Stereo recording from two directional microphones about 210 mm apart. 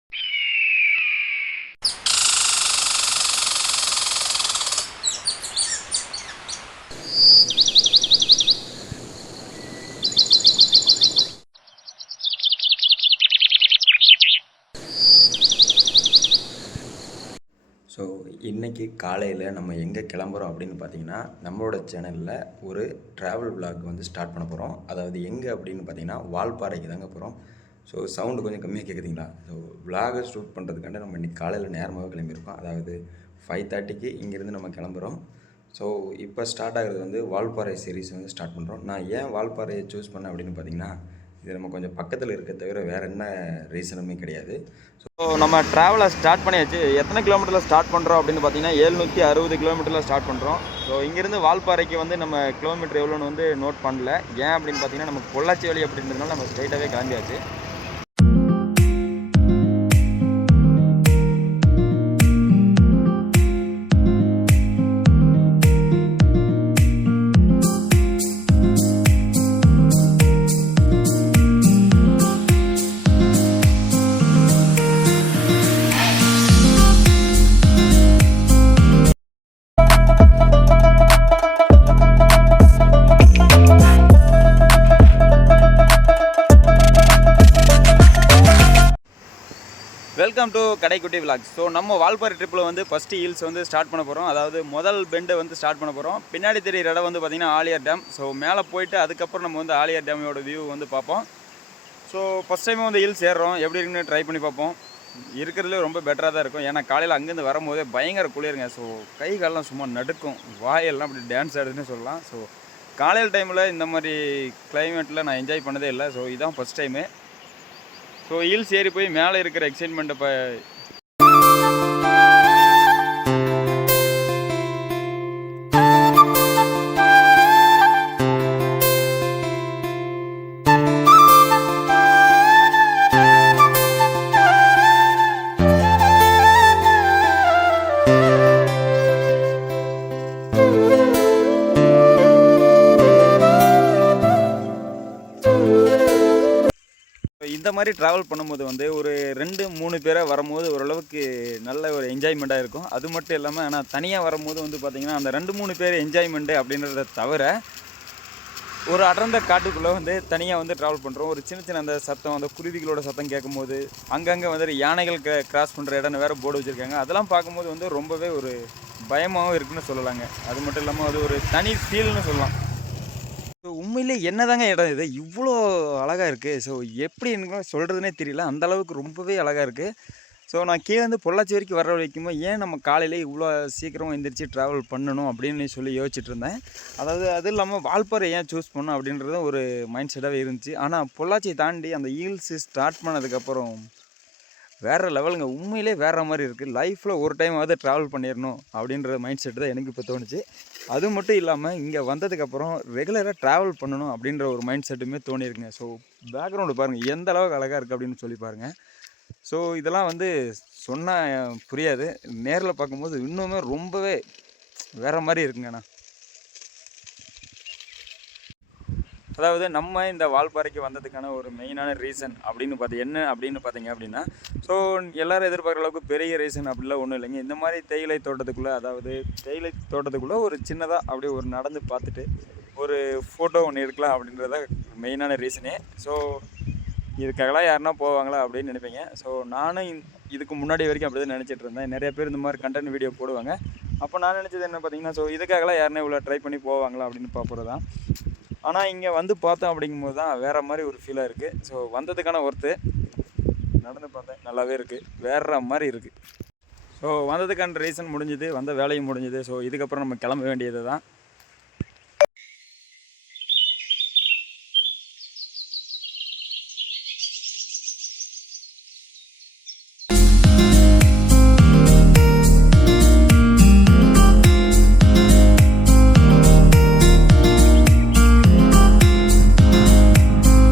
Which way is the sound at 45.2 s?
25° left (ahead or behind).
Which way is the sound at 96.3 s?
10° left (ahead or behind).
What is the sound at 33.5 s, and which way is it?
A man's voice, 5° left (ahead or behind).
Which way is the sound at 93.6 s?
5° left (ahead or behind).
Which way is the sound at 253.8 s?
10° left (ahead or behind).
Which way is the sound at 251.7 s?
35° left (ahead or behind).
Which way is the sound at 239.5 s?
10° left (ahead or behind).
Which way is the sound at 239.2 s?
25° left (ahead or behind).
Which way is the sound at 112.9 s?
5° left (ahead or behind).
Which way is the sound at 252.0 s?
10° left (ahead or behind).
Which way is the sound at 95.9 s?
30° left (ahead or behind).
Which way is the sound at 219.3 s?
10° left (ahead or behind).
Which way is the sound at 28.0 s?
5° left (ahead or behind).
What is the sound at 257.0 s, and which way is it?
Speech, 5° left (ahead or behind).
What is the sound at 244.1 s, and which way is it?
Speech, 10° left (ahead or behind).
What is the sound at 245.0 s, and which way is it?
Speech, 10° left (ahead or behind).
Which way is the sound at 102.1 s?
10° left (ahead or behind).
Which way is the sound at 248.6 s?
10° left (ahead or behind).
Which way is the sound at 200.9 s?
15° left (ahead or behind).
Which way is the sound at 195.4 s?
30° left (ahead or behind).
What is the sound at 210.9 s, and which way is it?
A man's voice, 15° left (ahead or behind).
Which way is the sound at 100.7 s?
30° left (ahead or behind).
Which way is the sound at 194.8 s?
10° left (ahead or behind).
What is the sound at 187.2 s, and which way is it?
Speech, 5° left (ahead or behind).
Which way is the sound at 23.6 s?
5° left (ahead or behind).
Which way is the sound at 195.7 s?
15° left (ahead or behind).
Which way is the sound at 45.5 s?
5° left (ahead or behind).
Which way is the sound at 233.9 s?
10° left (ahead or behind).